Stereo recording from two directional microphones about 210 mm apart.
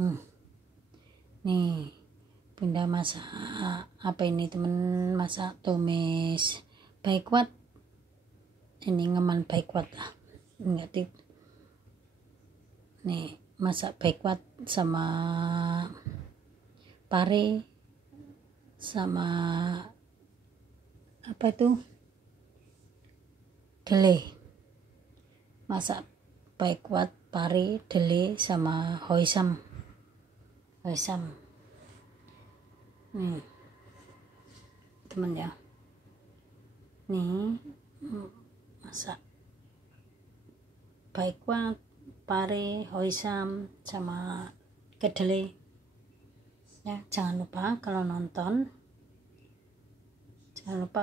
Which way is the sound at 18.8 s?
25° right (ahead or behind).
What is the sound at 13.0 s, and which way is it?
Speech, 25° right (ahead or behind).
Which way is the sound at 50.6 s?
15° right (ahead or behind).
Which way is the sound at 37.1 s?
15° right (ahead or behind).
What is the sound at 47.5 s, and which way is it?
Speech, 15° right (ahead or behind).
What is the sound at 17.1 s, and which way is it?
A woman's voice, 25° right (ahead or behind).